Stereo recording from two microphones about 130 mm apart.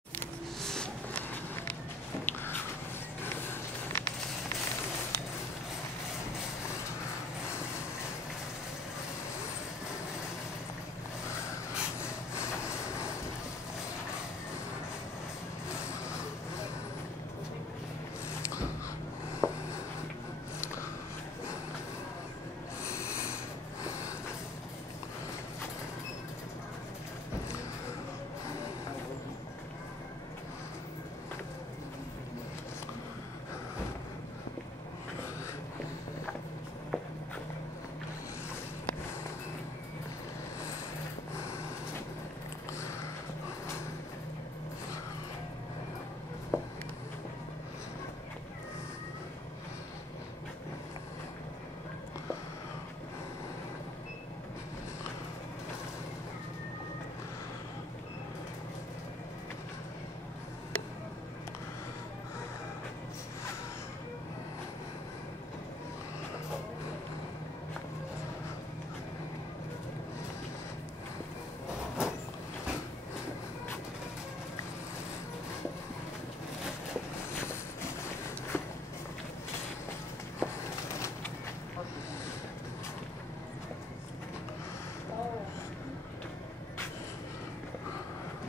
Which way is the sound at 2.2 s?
15° left (ahead or behind).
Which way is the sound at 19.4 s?
20° left (ahead or behind).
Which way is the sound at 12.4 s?
20° left (ahead or behind).